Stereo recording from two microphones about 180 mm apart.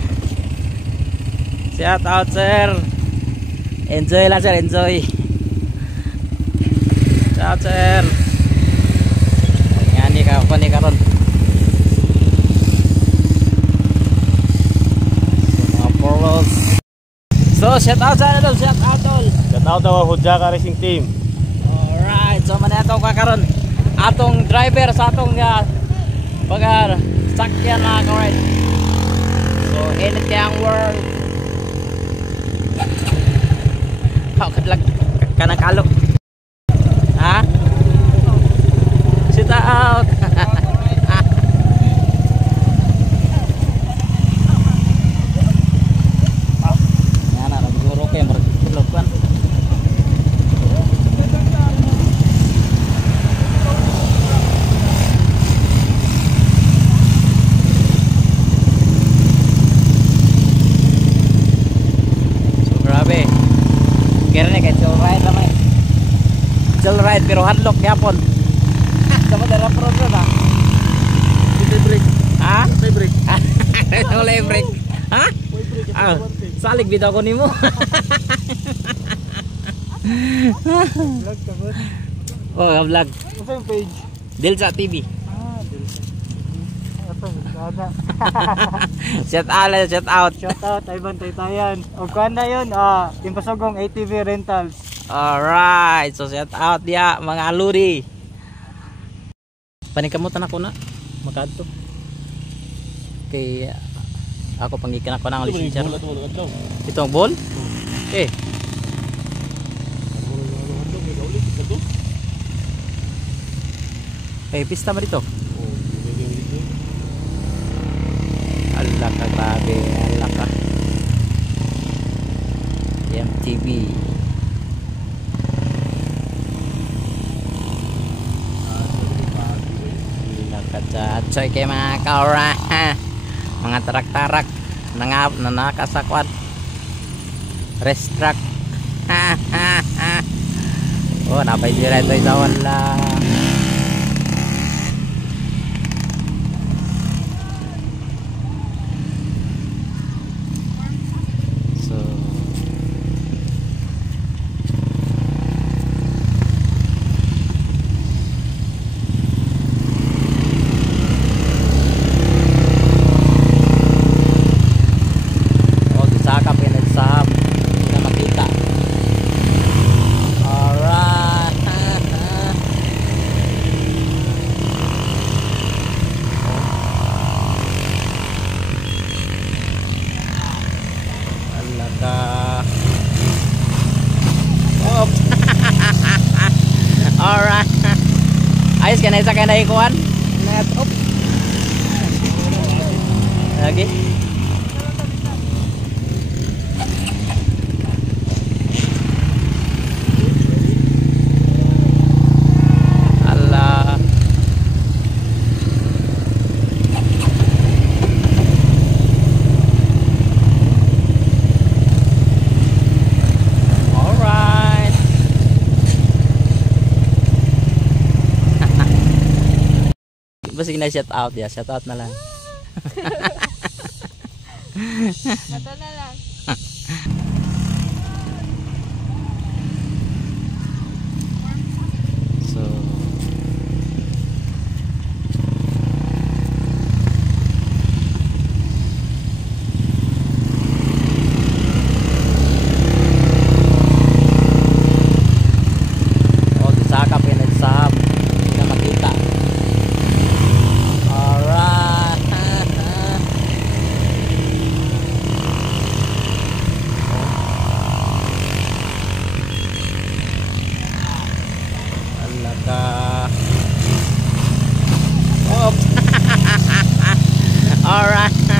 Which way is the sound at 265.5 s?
Centre (ahead or behind).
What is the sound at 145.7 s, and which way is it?
Vehicle, 10° left (ahead or behind).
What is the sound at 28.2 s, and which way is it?
Vehicle, 45° left (ahead or behind).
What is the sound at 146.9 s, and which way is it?
Vehicle, 15° right (ahead or behind).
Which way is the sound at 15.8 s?
5° right (ahead or behind).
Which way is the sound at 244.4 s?
15° left (ahead or behind).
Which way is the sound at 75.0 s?
60° right (ahead or behind).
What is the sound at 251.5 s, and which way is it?
Vehicle, 20° left (ahead or behind).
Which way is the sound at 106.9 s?
10° left (ahead or behind).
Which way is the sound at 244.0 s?
Centre (ahead or behind).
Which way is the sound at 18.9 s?
45° right (ahead or behind).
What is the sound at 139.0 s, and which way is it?
Quack, 15° right (ahead or behind).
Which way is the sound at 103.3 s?
20° right (ahead or behind).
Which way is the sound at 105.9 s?
40° right (ahead or behind).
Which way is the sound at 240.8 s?
5° right (ahead or behind).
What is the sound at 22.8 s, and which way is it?
Vehicle, 5° left (ahead or behind).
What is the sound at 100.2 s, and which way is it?
Speech, 10° right (ahead or behind).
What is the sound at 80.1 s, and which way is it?
Speech, 75° right (ahead or behind).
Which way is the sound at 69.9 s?
5° left (ahead or behind).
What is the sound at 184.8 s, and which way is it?
Vehicle, centre (ahead or behind).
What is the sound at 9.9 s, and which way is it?
Vehicle, centre (ahead or behind).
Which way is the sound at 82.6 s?
50° right (ahead or behind).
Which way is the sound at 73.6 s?
50° right (ahead or behind).